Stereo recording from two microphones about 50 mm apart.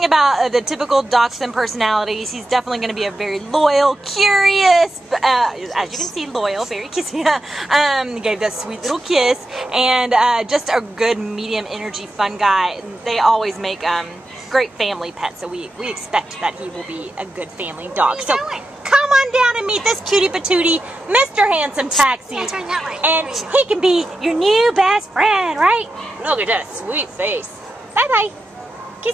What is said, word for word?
About uh, the typical Dachshund personalities, he's definitely going to be a very loyal, curious, uh, as you can see, loyal, very kissy. um, gave that sweet little kiss, and uh, just a good medium energy, fun guy. They always make um, great family pets, so we we expect that he will be a good family dog. So come on down and meet this cutie patootie, Mister Handsome Taxi, yeah, turn that way. And he can be your new best friend, right? Look at that sweet face. Bye bye.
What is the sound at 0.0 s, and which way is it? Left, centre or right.
A woman's voice, centre.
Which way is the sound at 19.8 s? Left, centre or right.
Centre.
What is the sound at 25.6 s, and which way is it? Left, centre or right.
Speech, right.